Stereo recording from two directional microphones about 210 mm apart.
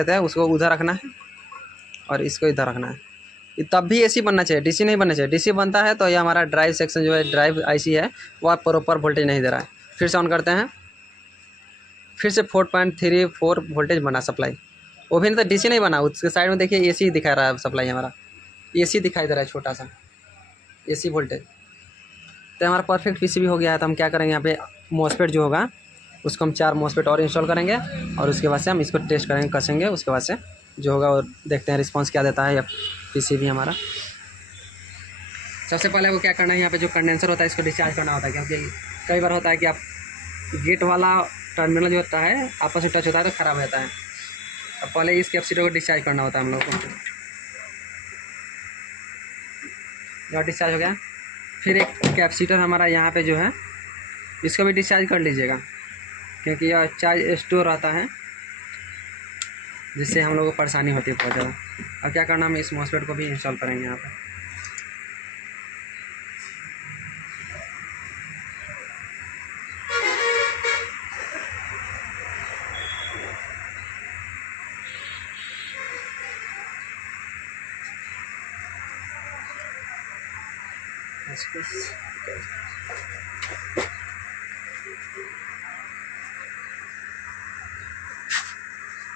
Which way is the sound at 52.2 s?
45° right (ahead or behind).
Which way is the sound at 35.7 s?
50° right (ahead or behind).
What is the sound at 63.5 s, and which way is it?
Speech, 35° right (ahead or behind).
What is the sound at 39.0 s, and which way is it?
Speech, 40° right (ahead or behind).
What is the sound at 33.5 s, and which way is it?
Speech, 25° right (ahead or behind).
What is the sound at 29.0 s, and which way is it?
Speech, 5° left (ahead or behind).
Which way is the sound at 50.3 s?
35° right (ahead or behind).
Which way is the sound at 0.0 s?
Centre (ahead or behind).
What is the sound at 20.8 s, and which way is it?
Speech, 10° left (ahead or behind).